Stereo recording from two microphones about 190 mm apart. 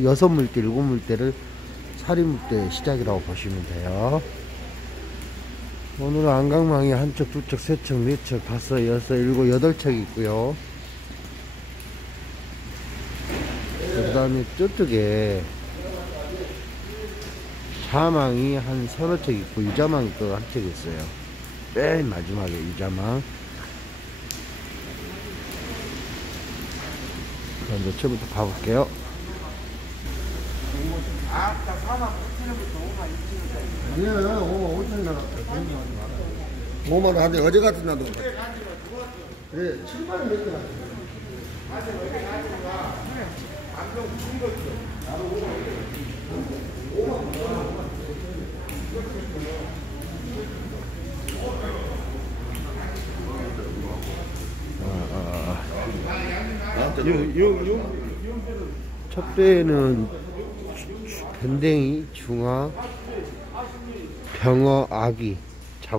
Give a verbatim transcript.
여섯 물대, 일곱 물대를 사리물대 시작이라고 보시면 돼요. 오늘 안강망이 한 척, 두 척, 세 척, 네 척, 다섯, 여섯, 일곱, 여덟 척 있고요. 그 다음에 저쪽에 자망이 한 서너 척 있고 유자망이 또 한 척 있어요. 맨 마지막에 유자망. 그럼 몇 처부터 가볼게요. 아따 사만 오천원부터 오만 이천원. 아니야, 오만 오천원 나갔다. 오만 원 하는데 어제 같은 날도 그래, 칠만 원 몇 개 나갔어. 어제 어제 같은 날 안경 준 거 있어. 나도 오만 원. 아, 아, 첫 배에는 밴댕이, 중화, 병어, 아기 잡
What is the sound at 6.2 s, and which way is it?
Speech, 15° left (ahead or behind).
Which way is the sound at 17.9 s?
5° left (ahead or behind).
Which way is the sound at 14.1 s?
25° left (ahead or behind).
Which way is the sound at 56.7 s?
55° right (ahead or behind).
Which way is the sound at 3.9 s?
15° left (ahead or behind).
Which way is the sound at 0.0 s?
20° left (ahead or behind).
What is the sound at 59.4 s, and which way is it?
Speech, 10° left (ahead or behind).